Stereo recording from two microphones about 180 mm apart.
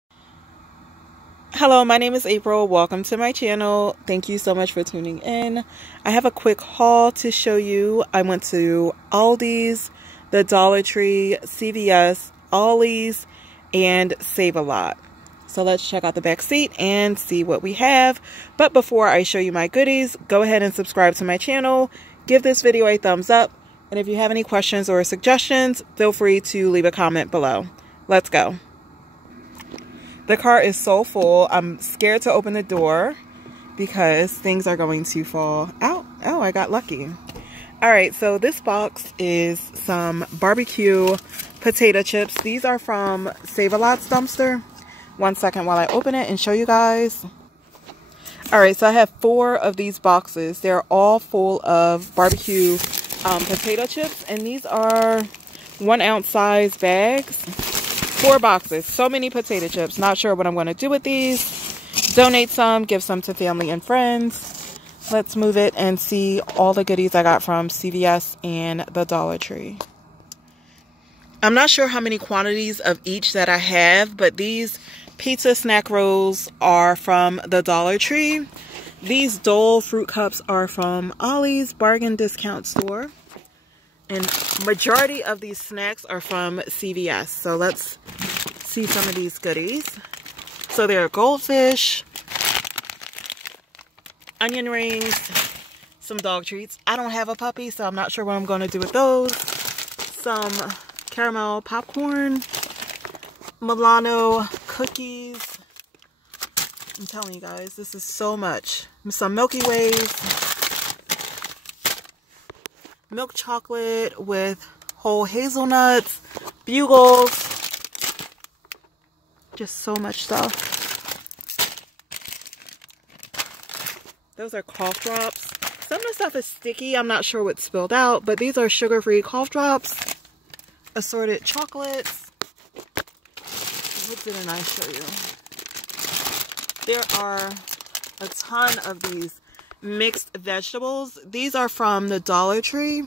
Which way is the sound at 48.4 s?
Centre (ahead or behind).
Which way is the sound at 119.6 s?
10° right (ahead or behind).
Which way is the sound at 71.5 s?
5° right (ahead or behind).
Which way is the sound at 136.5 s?
25° left (ahead or behind).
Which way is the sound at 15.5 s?
25° right (ahead or behind).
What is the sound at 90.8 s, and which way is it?
Speech, 5° left (ahead or behind).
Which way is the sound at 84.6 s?
10° left (ahead or behind).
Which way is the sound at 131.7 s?
Centre (ahead or behind).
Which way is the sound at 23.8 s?
25° right (ahead or behind).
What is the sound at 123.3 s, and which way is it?
Crumpling, 10° left (ahead or behind).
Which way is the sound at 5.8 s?
10° right (ahead or behind).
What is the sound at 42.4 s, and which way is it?
Speech, 15° left (ahead or behind).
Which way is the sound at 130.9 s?
20° right (ahead or behind).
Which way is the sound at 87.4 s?
20° right (ahead or behind).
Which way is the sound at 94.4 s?
5° right (ahead or behind).